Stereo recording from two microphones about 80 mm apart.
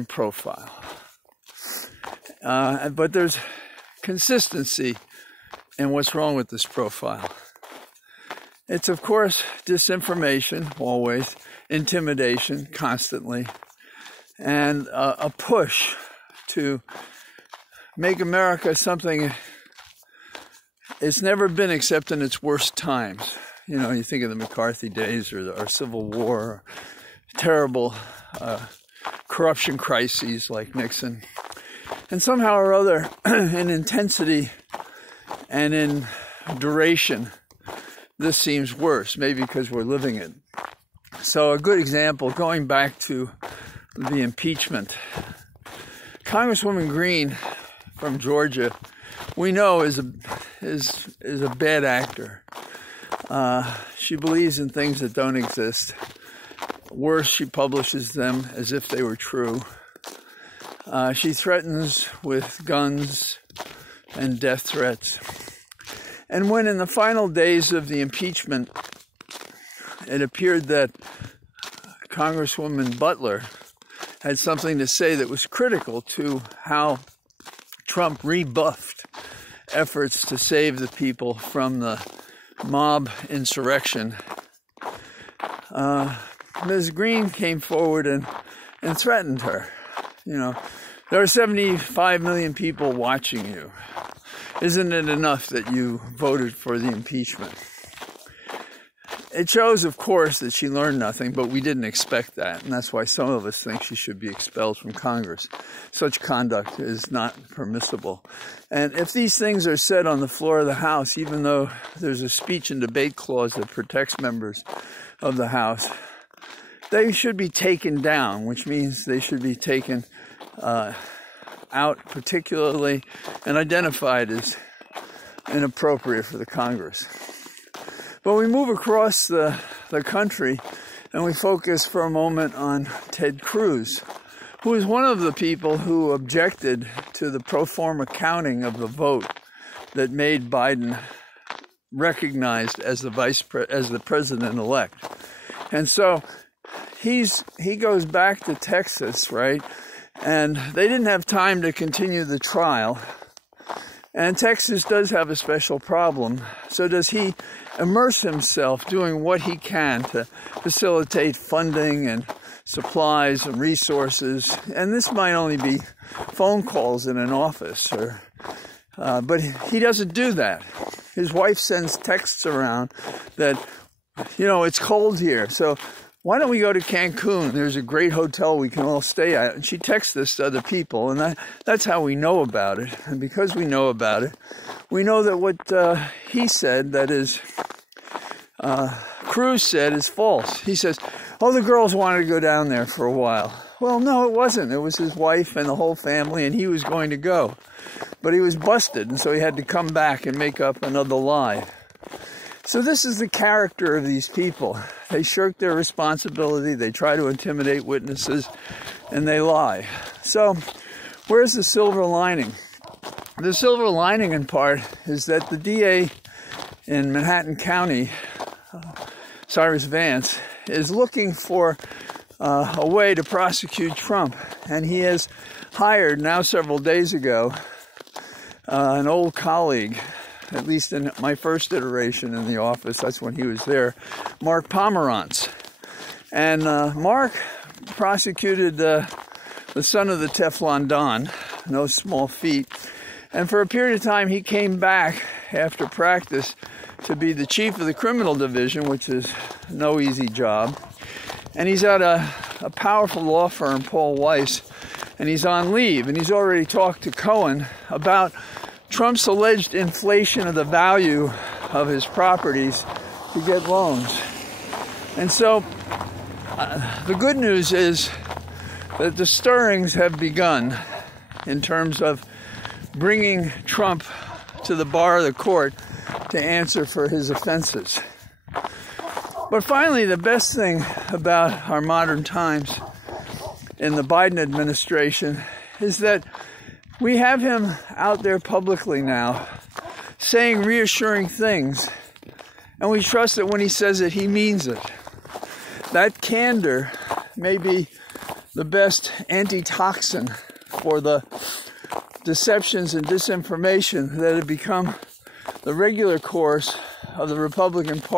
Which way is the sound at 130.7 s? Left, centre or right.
Left.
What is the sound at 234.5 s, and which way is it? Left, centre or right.
Speech, left.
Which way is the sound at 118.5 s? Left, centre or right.
Left.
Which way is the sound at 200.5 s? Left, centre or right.
Left.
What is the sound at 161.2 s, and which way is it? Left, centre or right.
Speech, left.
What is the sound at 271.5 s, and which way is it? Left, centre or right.
Speech, left.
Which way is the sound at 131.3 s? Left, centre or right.
Left.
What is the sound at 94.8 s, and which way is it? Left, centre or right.
Speech, centre.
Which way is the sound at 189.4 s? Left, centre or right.
Centre.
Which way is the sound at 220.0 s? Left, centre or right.
Left.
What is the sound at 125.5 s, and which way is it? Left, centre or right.
Speech, left.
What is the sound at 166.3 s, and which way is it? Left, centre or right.
Speech, left.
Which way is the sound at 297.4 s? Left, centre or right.
Left.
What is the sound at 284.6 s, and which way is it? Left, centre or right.
Speech, left.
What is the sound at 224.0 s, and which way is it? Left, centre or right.
Speech, left.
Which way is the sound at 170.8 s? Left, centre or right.
Left.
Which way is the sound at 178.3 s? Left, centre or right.
Left.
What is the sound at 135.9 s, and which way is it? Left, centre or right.
Speech, left.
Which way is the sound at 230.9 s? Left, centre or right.
Left.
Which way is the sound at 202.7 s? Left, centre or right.
Left.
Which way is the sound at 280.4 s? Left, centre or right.
Left.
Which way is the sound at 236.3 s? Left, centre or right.
Centre.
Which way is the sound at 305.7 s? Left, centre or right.
Left.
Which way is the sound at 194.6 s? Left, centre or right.
Left.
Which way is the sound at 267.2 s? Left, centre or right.
Left.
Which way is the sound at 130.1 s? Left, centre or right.
Left.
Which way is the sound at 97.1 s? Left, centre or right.
Left.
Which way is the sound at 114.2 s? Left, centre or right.
Left.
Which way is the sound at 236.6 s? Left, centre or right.
Left.